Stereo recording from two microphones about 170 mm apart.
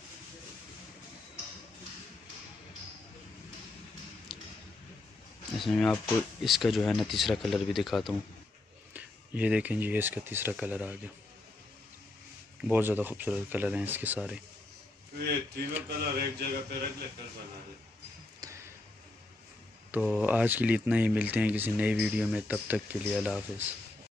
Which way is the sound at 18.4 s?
15° right (ahead or behind).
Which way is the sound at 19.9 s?
10° right (ahead or behind).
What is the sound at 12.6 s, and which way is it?
Speech, 10° right (ahead or behind).